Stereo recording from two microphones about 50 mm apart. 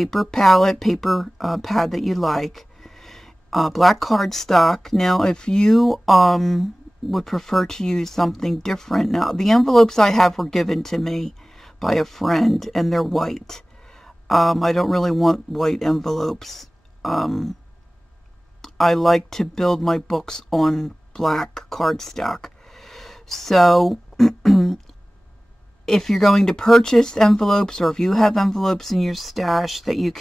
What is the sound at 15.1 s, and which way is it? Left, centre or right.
Speech, centre.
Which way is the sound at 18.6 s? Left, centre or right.
Centre.